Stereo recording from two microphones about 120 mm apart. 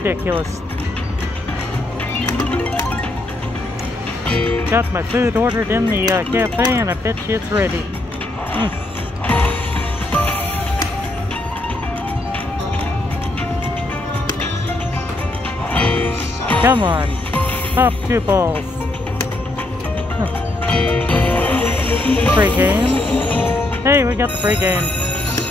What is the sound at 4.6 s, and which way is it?
Speech, 20° right (ahead or behind).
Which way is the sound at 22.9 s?
10° left (ahead or behind).